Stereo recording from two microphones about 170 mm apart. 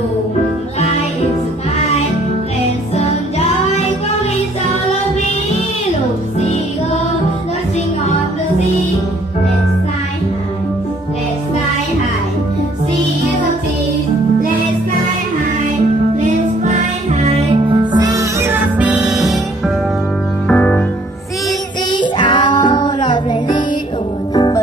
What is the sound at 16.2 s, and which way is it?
Music, 45° right (ahead or behind).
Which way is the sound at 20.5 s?
5° left (ahead or behind).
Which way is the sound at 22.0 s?
30° left (ahead or behind).